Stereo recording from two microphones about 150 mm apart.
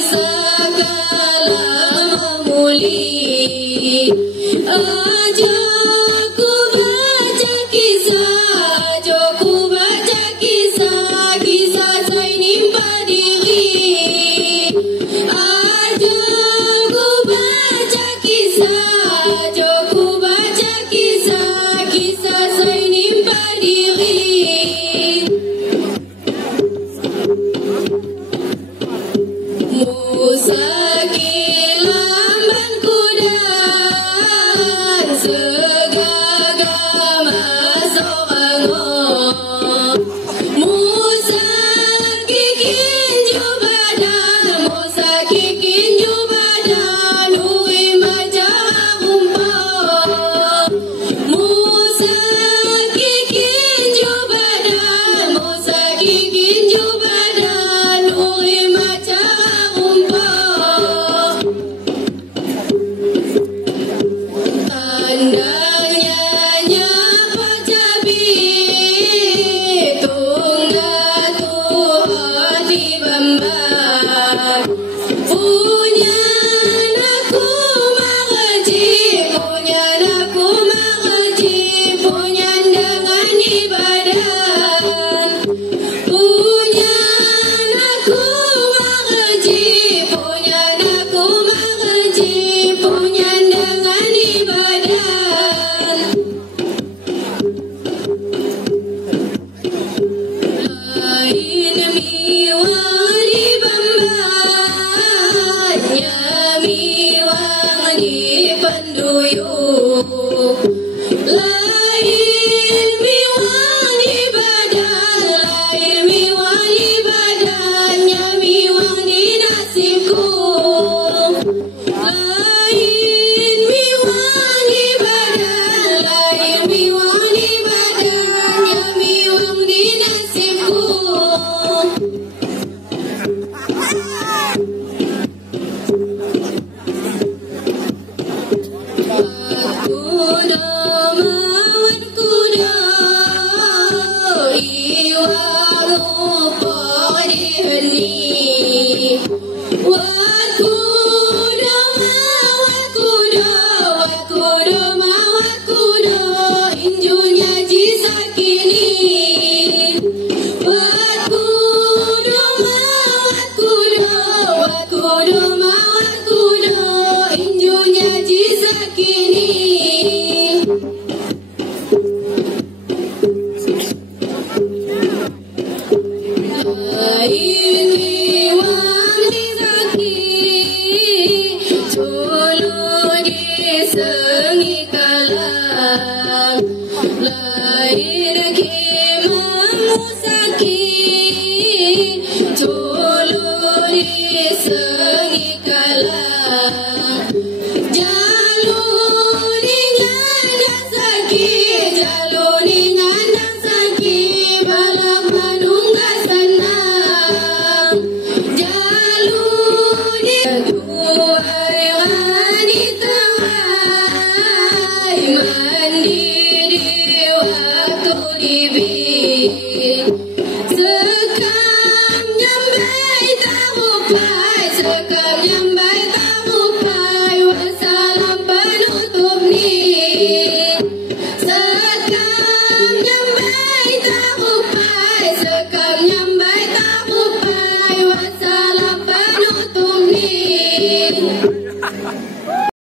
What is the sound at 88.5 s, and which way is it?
Music, 40° right (ahead or behind).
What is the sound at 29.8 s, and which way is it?
Music, 40° right (ahead or behind).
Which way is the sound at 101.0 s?
45° right (ahead or behind).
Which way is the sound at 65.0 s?
45° right (ahead or behind).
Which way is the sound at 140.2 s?
45° right (ahead or behind).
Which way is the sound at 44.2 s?
45° right (ahead or behind).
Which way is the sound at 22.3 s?
40° right (ahead or behind).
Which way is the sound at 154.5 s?
45° right (ahead or behind).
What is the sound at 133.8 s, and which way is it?
Music, 25° right (ahead or behind).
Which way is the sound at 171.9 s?
45° right (ahead or behind).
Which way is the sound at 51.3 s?
45° right (ahead or behind).